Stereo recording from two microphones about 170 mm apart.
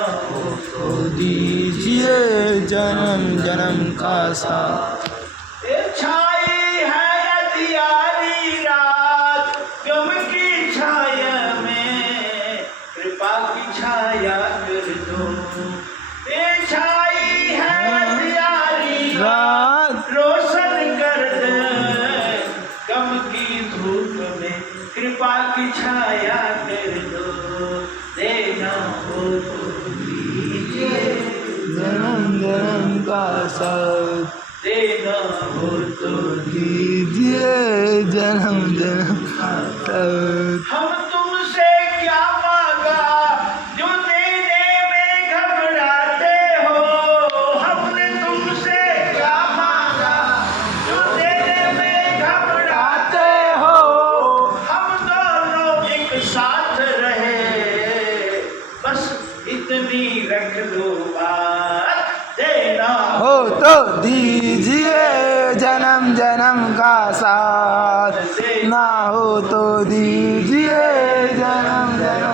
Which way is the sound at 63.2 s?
20° left (ahead or behind).